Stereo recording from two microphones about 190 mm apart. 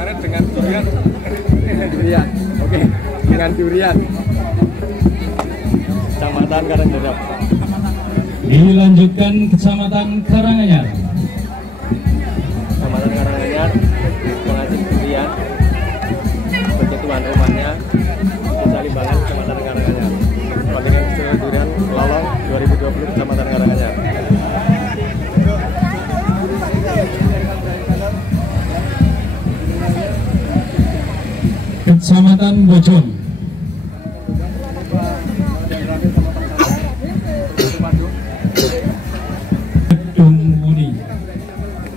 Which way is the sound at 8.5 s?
25° right (ahead or behind).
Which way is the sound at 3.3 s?
50° left (ahead or behind).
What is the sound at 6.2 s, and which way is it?
Speech, 35° left (ahead or behind).